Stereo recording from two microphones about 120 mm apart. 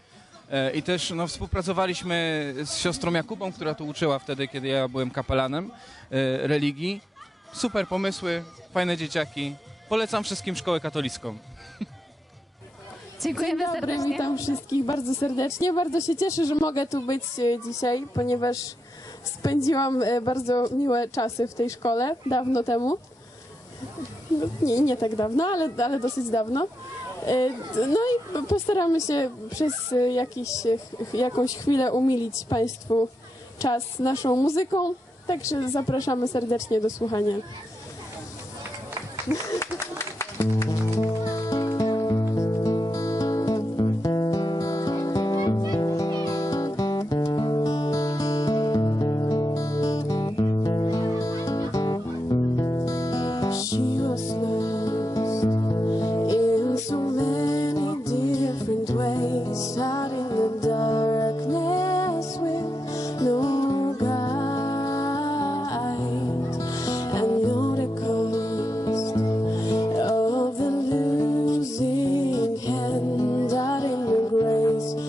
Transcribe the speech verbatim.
I też no, współpracowaliśmy z siostrą Jakubą, która tu uczyła wtedy, kiedy ja byłem kapelanem religii. Super pomysły, fajne dzieciaki. Polecam wszystkim szkołę katolicką. Dziękujemy Dzień dobry, serdecznie. Witam wszystkich bardzo serdecznie. Bardzo się cieszę, że mogę tu być dzisiaj, ponieważ spędziłam bardzo miłe czasy w tej szkole dawno temu. No, nie, nie tak dawno, ale, ale dosyć dawno. No i postaramy się przez jakiś, jakąś chwilę umilić Państwu czas naszą muzyką. Także zapraszamy serdecznie do słuchania.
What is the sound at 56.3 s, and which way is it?
Music, 30° left (ahead or behind).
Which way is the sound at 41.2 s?
30° left (ahead or behind).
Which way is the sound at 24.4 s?
30° left (ahead or behind).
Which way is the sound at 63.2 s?
30° left (ahead or behind).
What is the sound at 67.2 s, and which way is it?
Music, 30° left (ahead or behind).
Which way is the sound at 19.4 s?
30° left (ahead or behind).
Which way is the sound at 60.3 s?
30° left (ahead or behind).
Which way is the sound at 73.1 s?
30° left (ahead or behind).